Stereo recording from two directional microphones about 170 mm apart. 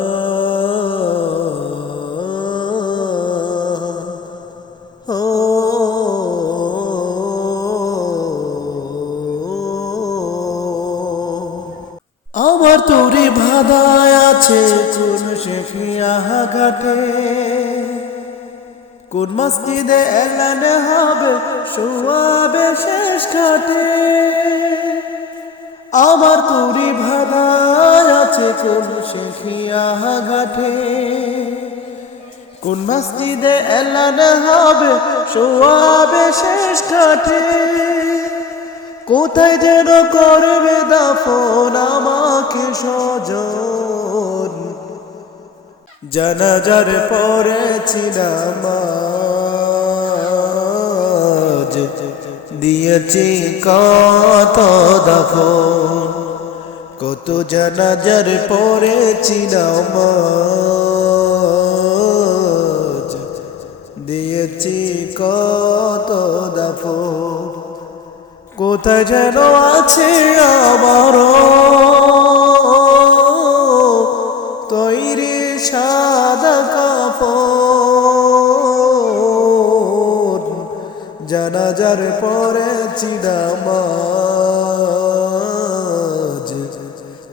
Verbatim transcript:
আমার তোরে ভাদায় আছে কোন শেখিয়া ঘাটে, কোন মসজিদে এলান হবে শোয়াবে শেষ ঘাটে। আমার তোরে ভাদায় আছে কোন শেখিয়া ঘাটে, কোন মসজিদে এলান হবে শোয়াবে শেষ ঘাটে। কোথায় যেন করবে দাফন আমাকে স্বজন, জানাজার পড়েছিলাম আজ, দিয়েছি কত দাফন, কত জানাজার পড়েছিলাম আজ, দিয়েছি কত দাফন। কোথায় যেন আছে আমার তৈরি সাদা কাপড়, জানাজার পড়েছিলাম আজ,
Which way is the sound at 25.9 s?
50° left (ahead or behind).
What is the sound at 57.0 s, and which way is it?
Music, 30° left (ahead or behind).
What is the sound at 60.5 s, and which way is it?
Mantra, 40° left (ahead or behind).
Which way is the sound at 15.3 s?
35° left (ahead or behind).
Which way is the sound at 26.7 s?
35° left (ahead or behind).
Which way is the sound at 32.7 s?
45° left (ahead or behind).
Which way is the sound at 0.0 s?
30° left (ahead or behind).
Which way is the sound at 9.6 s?
20° left (ahead or behind).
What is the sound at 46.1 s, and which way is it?
Music, 30° left (ahead or behind).